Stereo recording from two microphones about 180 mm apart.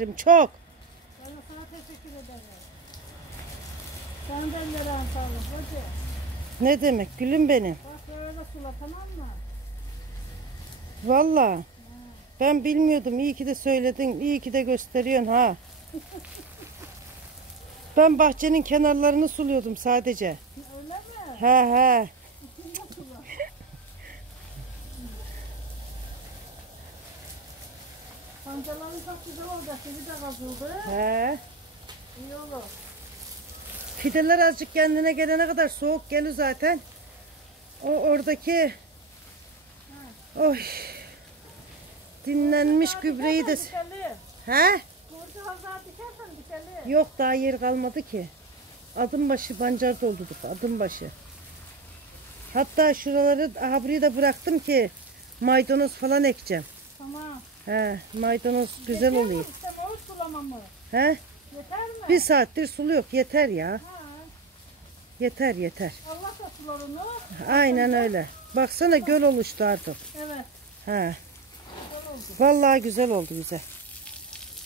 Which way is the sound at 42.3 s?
60° right (ahead or behind).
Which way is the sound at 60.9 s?
60° right (ahead or behind).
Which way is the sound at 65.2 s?
65° right (ahead or behind).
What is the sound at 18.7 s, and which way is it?
Speech, 50° right (ahead or behind).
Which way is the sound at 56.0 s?
60° right (ahead or behind).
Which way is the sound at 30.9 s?
55° right (ahead or behind).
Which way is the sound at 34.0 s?
55° right (ahead or behind).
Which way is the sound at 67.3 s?
60° right (ahead or behind).